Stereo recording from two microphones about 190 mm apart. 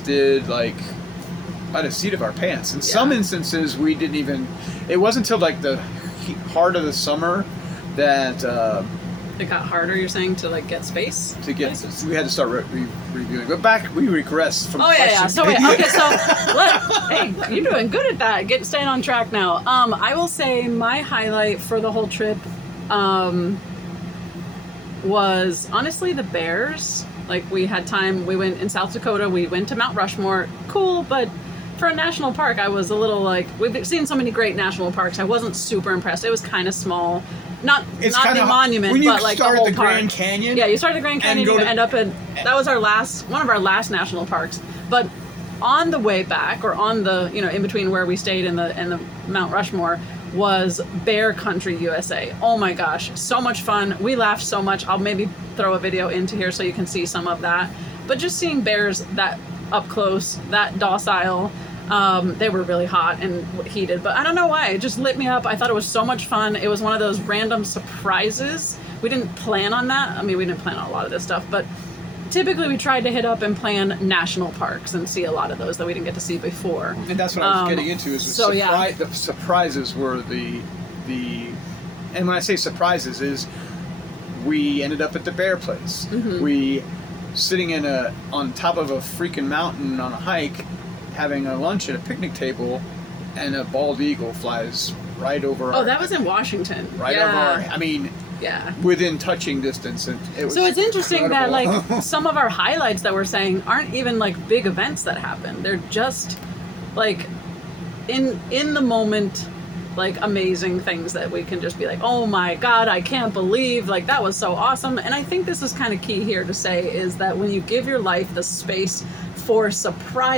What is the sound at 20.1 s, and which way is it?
Speech, 10° left (ahead or behind).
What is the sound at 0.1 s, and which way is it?
Speech, centre (ahead or behind).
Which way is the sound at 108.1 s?
5° left (ahead or behind).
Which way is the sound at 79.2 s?
10° right (ahead or behind).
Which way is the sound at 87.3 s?
Centre (ahead or behind).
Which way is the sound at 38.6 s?
Centre (ahead or behind).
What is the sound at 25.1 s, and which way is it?
Speech, 10° left (ahead or behind).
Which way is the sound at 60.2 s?
5° left (ahead or behind).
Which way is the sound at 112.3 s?
10° left (ahead or behind).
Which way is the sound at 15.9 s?
70° right (ahead or behind).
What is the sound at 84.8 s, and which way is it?
Speech, centre (ahead or behind).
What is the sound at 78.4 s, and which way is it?
Speech, 20° left (ahead or behind).